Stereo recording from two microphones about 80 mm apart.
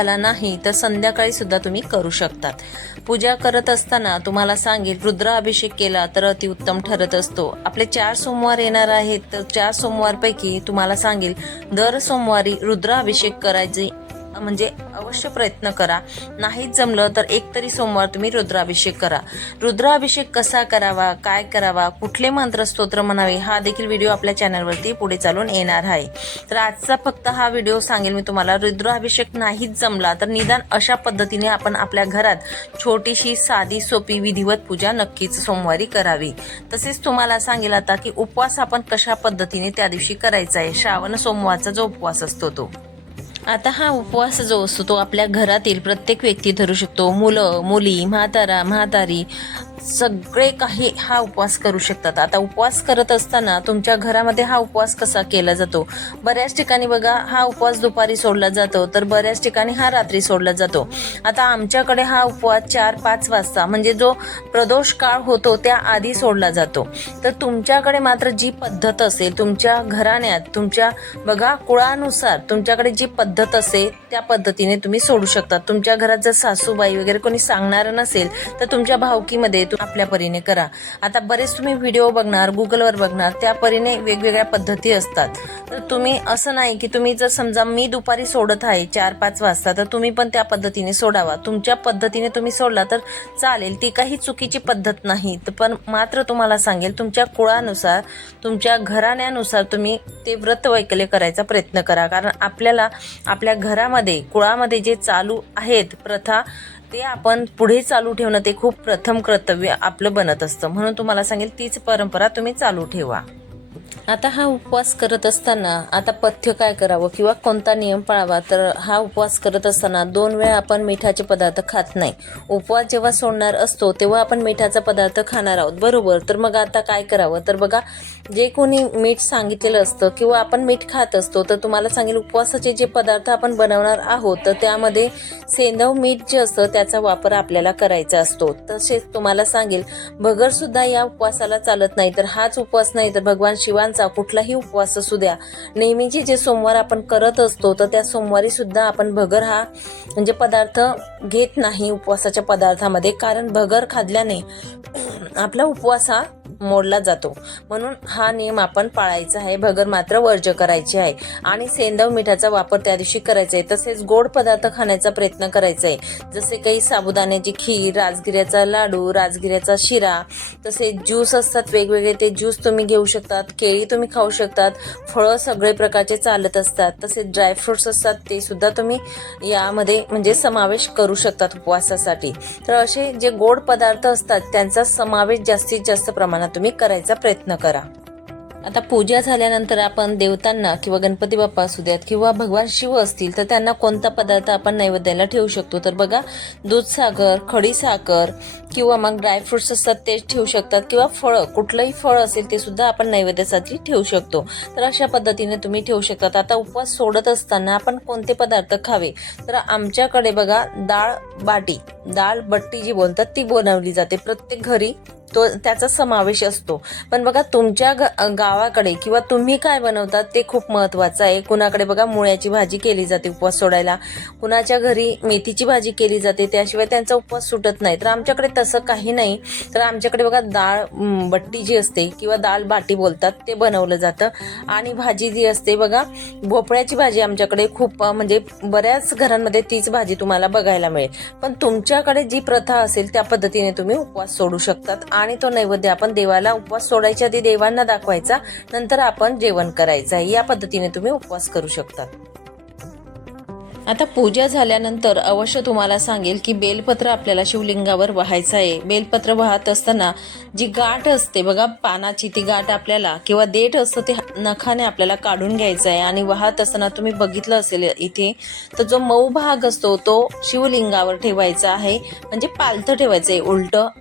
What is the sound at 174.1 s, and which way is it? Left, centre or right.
A woman's voice, left.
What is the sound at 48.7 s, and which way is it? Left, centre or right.
Music, left.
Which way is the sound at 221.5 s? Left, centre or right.
Left.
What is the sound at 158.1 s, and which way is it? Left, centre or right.
Speech, left.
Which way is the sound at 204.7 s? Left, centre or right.
Left.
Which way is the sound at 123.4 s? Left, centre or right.
Left.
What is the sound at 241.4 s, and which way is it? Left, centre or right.
A woman's voice, left.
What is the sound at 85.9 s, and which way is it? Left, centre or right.
A woman's voice, left.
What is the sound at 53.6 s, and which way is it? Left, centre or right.
A woman's voice, left.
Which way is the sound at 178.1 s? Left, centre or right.
Left.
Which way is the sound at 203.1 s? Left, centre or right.
Left.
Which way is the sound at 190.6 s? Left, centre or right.
Left.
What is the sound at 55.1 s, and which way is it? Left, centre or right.
Speech, left.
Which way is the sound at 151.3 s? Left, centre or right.
Left.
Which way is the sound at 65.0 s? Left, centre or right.
Left.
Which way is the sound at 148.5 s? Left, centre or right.
Left.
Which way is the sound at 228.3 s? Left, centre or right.
Left.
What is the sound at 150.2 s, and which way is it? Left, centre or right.
Speech, left.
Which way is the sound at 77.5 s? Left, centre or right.
Left.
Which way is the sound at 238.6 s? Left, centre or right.
Left.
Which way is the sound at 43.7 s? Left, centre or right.
Left.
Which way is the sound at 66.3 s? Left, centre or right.
Left.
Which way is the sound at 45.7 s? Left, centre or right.
Left.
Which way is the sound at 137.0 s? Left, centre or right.
Left.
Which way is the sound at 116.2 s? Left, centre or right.
Left.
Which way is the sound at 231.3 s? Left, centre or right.
Left.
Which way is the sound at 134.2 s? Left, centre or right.
Left.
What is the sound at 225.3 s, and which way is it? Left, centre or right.
Speech, left.